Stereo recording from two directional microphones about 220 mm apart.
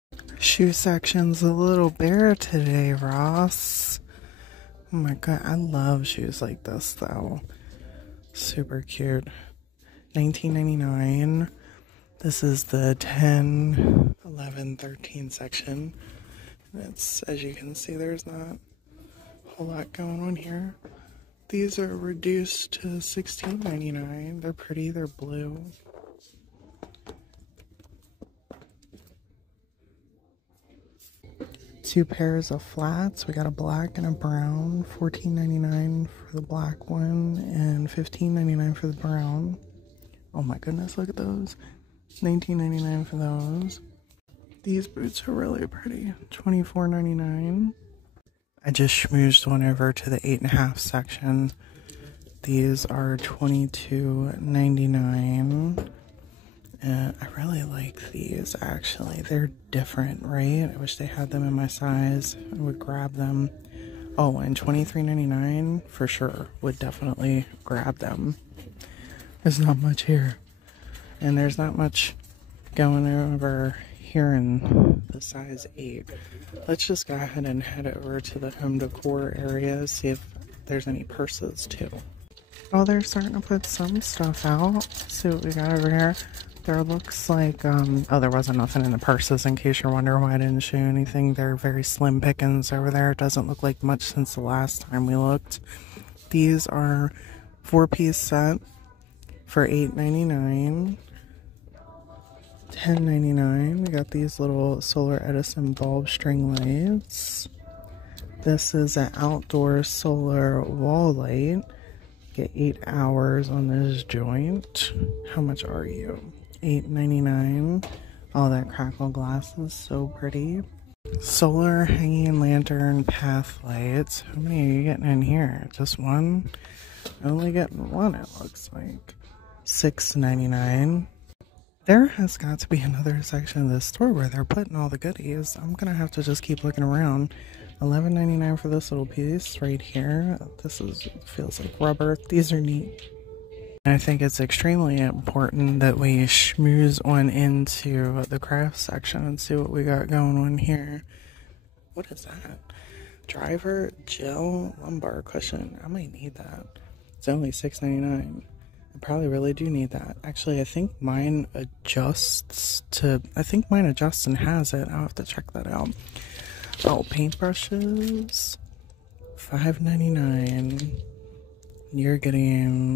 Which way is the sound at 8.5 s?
30° left (ahead or behind).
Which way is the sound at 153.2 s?
40° left (ahead or behind).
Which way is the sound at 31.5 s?
20° left (ahead or behind).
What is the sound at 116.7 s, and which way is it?
Speech, 25° left (ahead or behind).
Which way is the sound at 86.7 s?
35° left (ahead or behind).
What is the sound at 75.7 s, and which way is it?
Speech, 35° left (ahead or behind).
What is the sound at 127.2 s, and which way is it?
Speech, 25° left (ahead or behind).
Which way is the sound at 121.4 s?
40° left (ahead or behind).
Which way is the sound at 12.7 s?
35° left (ahead or behind).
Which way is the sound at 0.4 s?
35° left (ahead or behind).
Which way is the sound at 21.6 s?
40° left (ahead or behind).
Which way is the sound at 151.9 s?
45° left (ahead or behind).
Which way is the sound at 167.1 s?
35° left (ahead or behind).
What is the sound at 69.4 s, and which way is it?
Speech, 25° left (ahead or behind).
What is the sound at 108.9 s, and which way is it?
Speech, 25° left (ahead or behind).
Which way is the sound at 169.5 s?
30° left (ahead or behind).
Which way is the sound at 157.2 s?
35° left (ahead or behind).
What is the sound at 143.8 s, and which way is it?
Speech, 40° left (ahead or behind).